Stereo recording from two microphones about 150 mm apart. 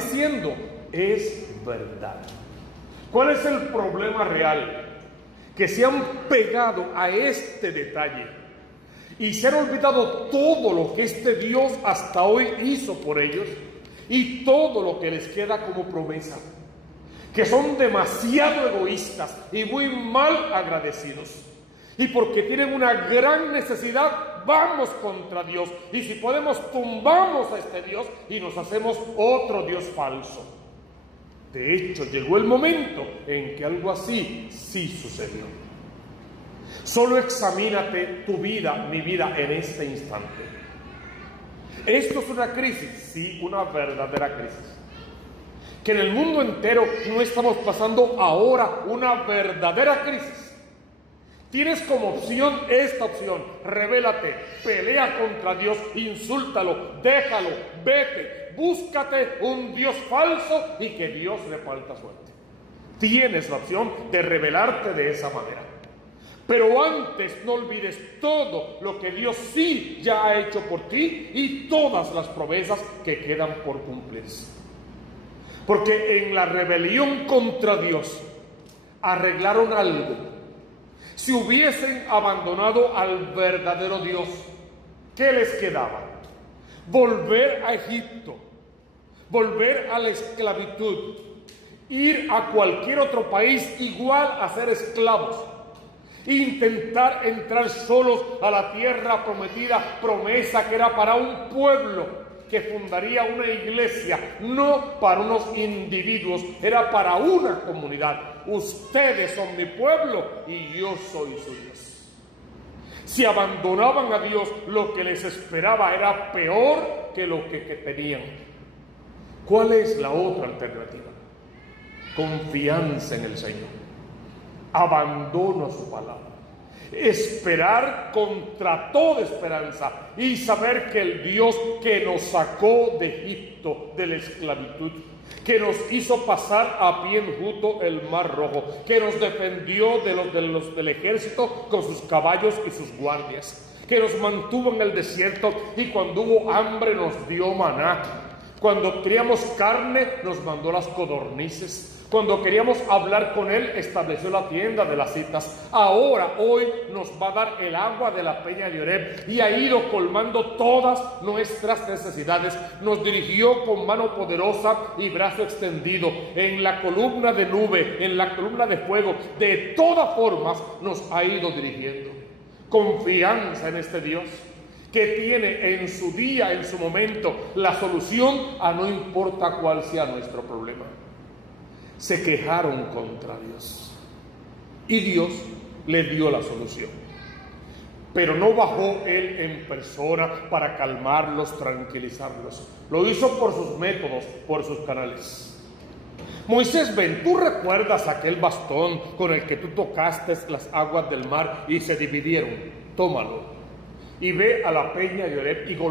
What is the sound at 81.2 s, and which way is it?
A man's voice, 25° right (ahead or behind).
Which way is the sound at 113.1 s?
30° right (ahead or behind).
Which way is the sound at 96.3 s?
30° right (ahead or behind).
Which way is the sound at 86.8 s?
30° right (ahead or behind).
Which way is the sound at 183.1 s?
25° right (ahead or behind).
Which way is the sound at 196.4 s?
30° right (ahead or behind).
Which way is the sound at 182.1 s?
25° right (ahead or behind).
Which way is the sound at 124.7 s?
25° right (ahead or behind).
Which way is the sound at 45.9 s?
30° right (ahead or behind).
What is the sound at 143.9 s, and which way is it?
A man's voice, 30° right (ahead or behind).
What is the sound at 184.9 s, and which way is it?
A man's voice, 30° right (ahead or behind).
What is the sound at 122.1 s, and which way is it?
A man's voice, 20° right (ahead or behind).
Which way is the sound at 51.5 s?
25° right (ahead or behind).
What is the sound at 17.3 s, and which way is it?
A man's voice, 25° right (ahead or behind).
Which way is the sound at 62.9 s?
30° right (ahead or behind).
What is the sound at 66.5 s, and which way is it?
A man's voice, 30° right (ahead or behind).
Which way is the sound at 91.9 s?
30° right (ahead or behind).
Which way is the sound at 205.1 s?
20° right (ahead or behind).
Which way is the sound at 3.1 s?
25° right (ahead or behind).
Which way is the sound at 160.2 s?
30° right (ahead or behind).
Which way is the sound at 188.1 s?
30° right (ahead or behind).